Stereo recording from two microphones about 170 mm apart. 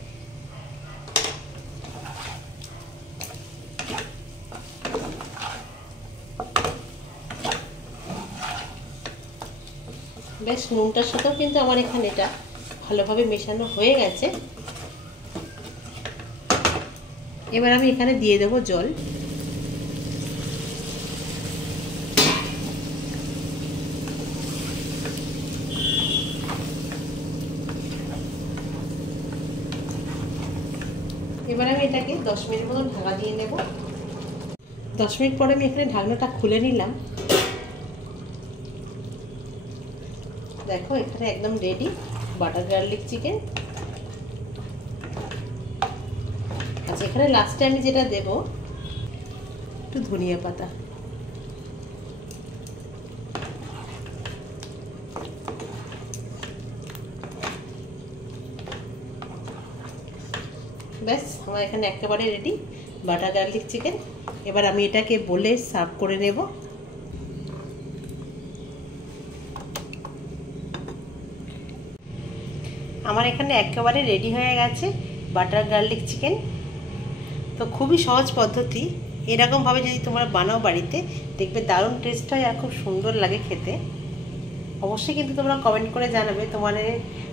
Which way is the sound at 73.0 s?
5° right (ahead or behind).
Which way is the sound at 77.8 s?
15° left (ahead or behind).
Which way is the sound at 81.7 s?
5° right (ahead or behind).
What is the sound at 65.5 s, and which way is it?
A woman's voice, 50° left (ahead or behind).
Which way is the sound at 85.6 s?
10° right (ahead or behind).